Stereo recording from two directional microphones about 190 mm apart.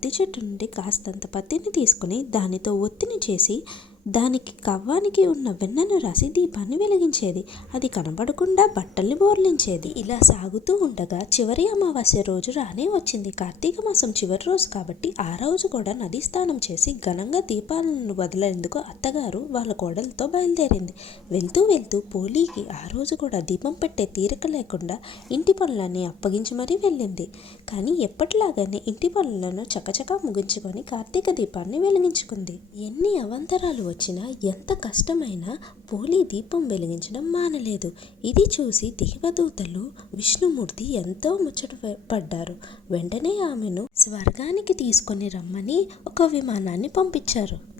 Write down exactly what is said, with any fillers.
పత్తి చెట్టు నుండి కాస్తంత పత్తిని తీసుకుని దానితో ఒత్తిని చేసి దానికి కవ్వానికి ఉన్న వెన్నను రాసి దీపాన్ని వెలిగించేది. అది కనబడకుండా బట్టల్ని బోర్లించేది. ఇలా సాగుతూ ఉండగా చివరి అమావాస్య రోజు రానే వచ్చింది. కార్తీక మాసం చివరి రోజు కాబట్టి ఆ రోజు కూడా నది స్నానం చేసి ఘనంగా దీపాలను వదిలేందుకు అత్తగారు వాళ్ళ కోడలతో బయలుదేరింది. వెళ్తూ వెళ్తూ పోలీకి ఆ రోజు కూడా దీపం పెట్టే తీరిక లేకుండా ఇంటి పనులన్నీ అప్పగించి మరీ వెళ్ళింది. కానీ ఎప్పటిలాగానే ఇంటి పనులను చకచకా ముగించుకొని కార్తీక దీపాన్ని వెలిగించుకుంది. ఎన్ని అవంతరాలు వచ్చినా ఎంత కష్టమైనా పోలి దీపం వెలిగించడం మానలేదు. ఇది చూసి దేవదూతలు విష్ణుమూర్తి ఎంతో ముచ్చట పడ్డారు. వెంటనే ఆమెను స్వర్గానికి తీసుకొని రమ్మని ఒక విమానాన్ని పంపించారు.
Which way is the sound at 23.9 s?
30° left (ahead or behind).